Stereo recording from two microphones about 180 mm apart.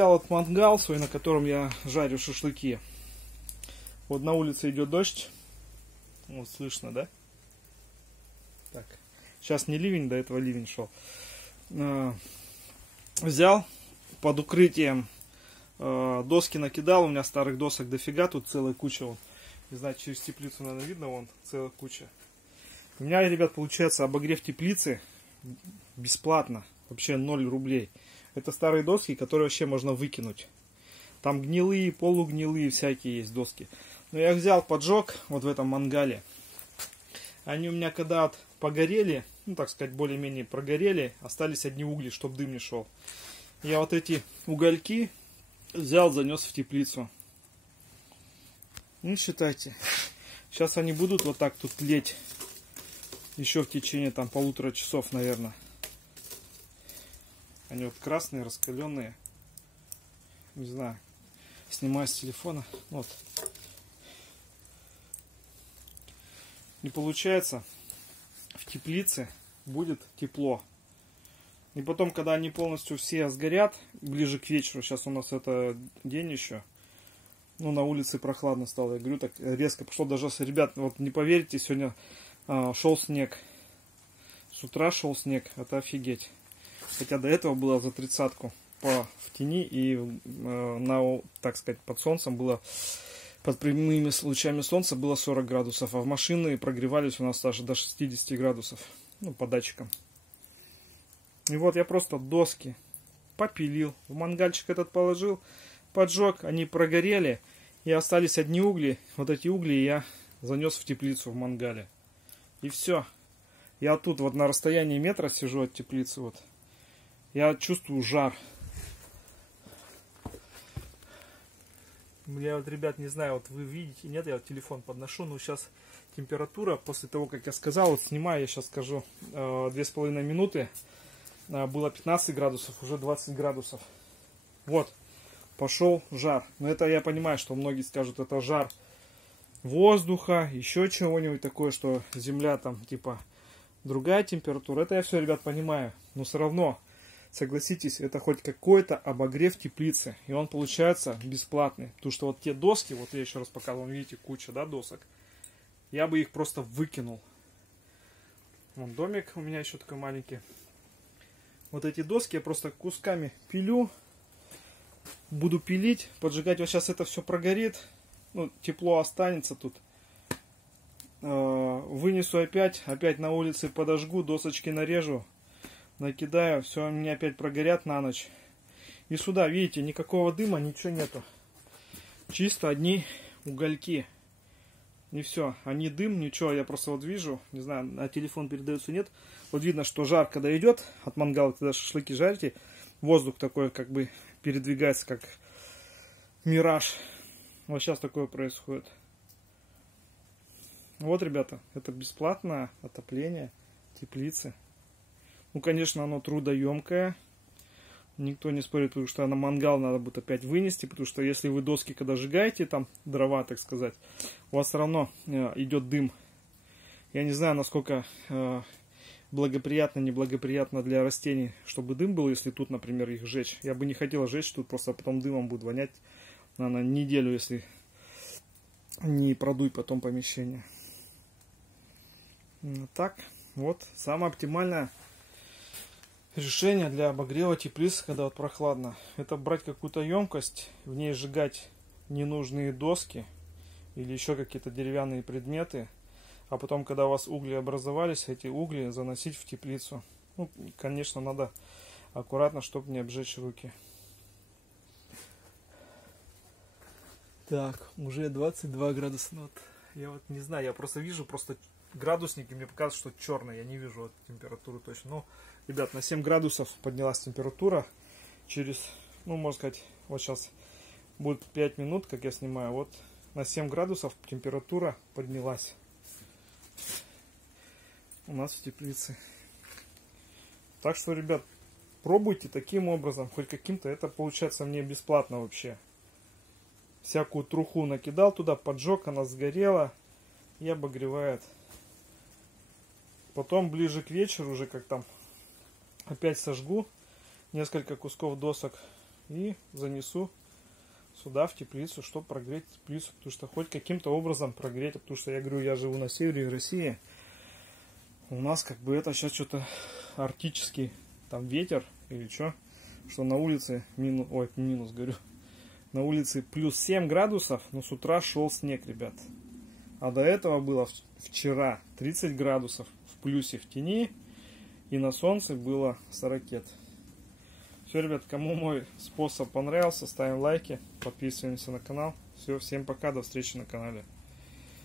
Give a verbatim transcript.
Вот мангал свой, на котором я жарю шашлыки. Вот на улице идет дождь. Вот слышно, да? Так. Сейчас не ливень, до этого ливень шел. Взял под укрытием, доски накидал. У меня старых досок дофига, тут целая куча. Вон. Не знаю, через теплицу, наверное, видно, вон целая куча. У меня, ребят, получается обогрев теплицы бесплатно. Вообще ноль рублей. Это старые доски, которые вообще можно выкинуть. Там гнилые, полугнилые всякие есть доски. Но я их взял, поджег вот в этом мангале. Они у меня когда вот погорели, ну так сказать, более-менее прогорели, остались одни угли, чтобы дым не шел. Я вот эти угольки взял, занес в теплицу. Ну, считайте. Сейчас они будут вот так тут тлеть. Еще в течение там полутора часов, наверное. Они вот красные, раскаленные. Не знаю. Снимаю с телефона. Вот. И получается, в теплице будет тепло. И потом, когда они полностью все сгорят, ближе к вечеру, сейчас у нас это день еще, ну, на улице прохладно стало, я говорю, так резко пошло даже, ребят, вот не поверите, сегодня а, шел снег. С утра шел снег, это офигеть. Хотя до этого было за тридцатку по, в тени и э, на, так сказать, под солнцем было, под прямыми лучами солнца было сорок градусов, а в машины прогревались у нас даже до шестидесяти градусов, ну, по датчикам. И вот я просто доски попилил, в мангальчик этот положил, поджег, они прогорели, и остались одни угли. Вот эти угли я занес в теплицу в мангале. И все. Я тут вот на расстоянии метра сижу от теплицы, вот. Я чувствую жар. Я вот, ребят, не знаю, вот вы видите, нет, я вот телефон подношу, но сейчас температура, после того, как я сказал, вот снимаю, я сейчас скажу, две с половиной минуты, было пятнадцать градусов, уже двадцать градусов. Вот, пошел жар. Но это я понимаю, что многие скажут, это жар воздуха, еще чего-нибудь такое, что земля там, типа, другая температура. Это я все, ребят, понимаю, но все равно... Согласитесь, это хоть какой-то обогрев теплицы. И он получается бесплатный. Потому что вот те доски, вот я еще раз показывал, видите, куча, да, досок. Я бы их просто выкинул. Вон домик у меня еще такой маленький. Вот эти доски я просто кусками пилю. Буду пилить, поджигать. Вот сейчас это все прогорит. Ну, тепло останется тут. Вынесу опять, опять на улице подожгу, досочки нарежу, накидаю, все, они опять прогорят на ночь. И сюда, видите, никакого дыма, ничего нету. Чисто одни угольки. И все, они дым, ничего, я просто вот вижу, не знаю, на телефон передается, нет. Вот видно, что жар, когда идет от мангала, когда шашлыки жарите, воздух такой как бы передвигается, как мираж. Вот сейчас такое происходит. Вот, ребята, это бесплатное отопление теплицы. Ну, конечно, оно трудоемкое. Никто не спорит, потому что на мангал надо будет опять вынести. Потому что если вы доски, когда сжигаете, там дрова, так сказать, у вас все равно э, идет дым. Я не знаю, насколько э, благоприятно, неблагоприятно для растений, чтобы дым был, если тут, например, их сжечь. Я бы не хотел сжечь, тут просто потом дымом будет вонять, наверное, неделю, если не продуй потом помещение. Так, вот, самое оптимальное решение для обогрева теплиц, когда вот прохладно. Это брать какую-то емкость, в ней сжигать ненужные доски или еще какие-то деревянные предметы, а потом, когда у вас угли образовались, эти угли заносить в теплицу. Ну, конечно, надо аккуратно, чтобы не обжечь руки. Так, уже двадцать два градуса. Ну, вот, я вот не знаю, я просто вижу, просто градусник, и мне показывает, что черный. Я не вижу вот температуру точно. Ну, ребят, на семь градусов поднялась температура. Через, ну, можно сказать, вот сейчас будет пять минут, как я снимаю. Вот на семь градусов температура поднялась у нас в теплице. Так что, ребят, пробуйте таким образом, хоть каким-то. Это получается мне бесплатно вообще. Всякую труху накидал туда, поджег, она сгорела и обогревает. Потом ближе к вечеру уже как там опять сожгу несколько кусков досок и занесу сюда в теплицу, чтобы прогреть теплицу, потому что хоть каким-то образом прогреть, потому что я говорю, я живу на севере России, у нас как бы это сейчас что-то арктический там ветер или что, что на улице минус, ой, минус говорю, на улице плюс семь градусов, но с утра шел снег, ребят, а до этого было вчера тридцать градусов в плюсе в тени, и на солнце было сорок. Все, ребят, кому мой способ понравился, ставим лайки, подписываемся на канал. Все, всем пока, до встречи на канале.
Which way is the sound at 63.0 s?
5° left (ahead or behind).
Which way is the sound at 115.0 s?
10° right (ahead or behind).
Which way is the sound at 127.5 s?
35° right (ahead or behind).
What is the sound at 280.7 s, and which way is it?
Speech, 15° right (ahead or behind).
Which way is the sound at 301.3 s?
5° right (ahead or behind).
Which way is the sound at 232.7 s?
15° right (ahead or behind).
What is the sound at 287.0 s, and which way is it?
Speech, 10° right (ahead or behind).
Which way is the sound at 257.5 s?
Centre (ahead or behind).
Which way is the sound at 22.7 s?
10° right (ahead or behind).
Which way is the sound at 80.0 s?
Centre (ahead or behind).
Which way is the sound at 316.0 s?
15° right (ahead or behind).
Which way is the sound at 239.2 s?
5° right (ahead or behind).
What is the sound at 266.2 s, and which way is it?
Speech, 40° right (ahead or behind).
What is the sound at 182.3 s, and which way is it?
Speech, 10° right (ahead or behind).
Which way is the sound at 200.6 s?
10° right (ahead or behind).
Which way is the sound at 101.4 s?
15° right (ahead or behind).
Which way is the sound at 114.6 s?
30° right (ahead or behind).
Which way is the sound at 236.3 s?
Centre (ahead or behind).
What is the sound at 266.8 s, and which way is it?
Speech, 20° right (ahead or behind).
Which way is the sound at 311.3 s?
5° right (ahead or behind).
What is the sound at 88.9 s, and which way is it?
Speech, 10° left (ahead or behind).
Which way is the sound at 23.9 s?
10° right (ahead or behind).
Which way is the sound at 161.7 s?
Centre (ahead or behind).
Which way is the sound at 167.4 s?
Centre (ahead or behind).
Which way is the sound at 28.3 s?
5° left (ahead or behind).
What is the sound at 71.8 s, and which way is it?
Speech, centre (ahead or behind).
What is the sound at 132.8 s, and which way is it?
Speech, 10° left (ahead or behind).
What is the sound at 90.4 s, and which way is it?
Speech, 5° right (ahead or behind).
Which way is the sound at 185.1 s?
5° right (ahead or behind).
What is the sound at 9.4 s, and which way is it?
Speech, centre (ahead or behind).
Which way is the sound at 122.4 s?
5° right (ahead or behind).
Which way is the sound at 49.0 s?
20° left (ahead or behind).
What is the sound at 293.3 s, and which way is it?
Speech, 5° right (ahead or behind).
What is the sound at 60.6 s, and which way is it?
Speech, centre (ahead or behind).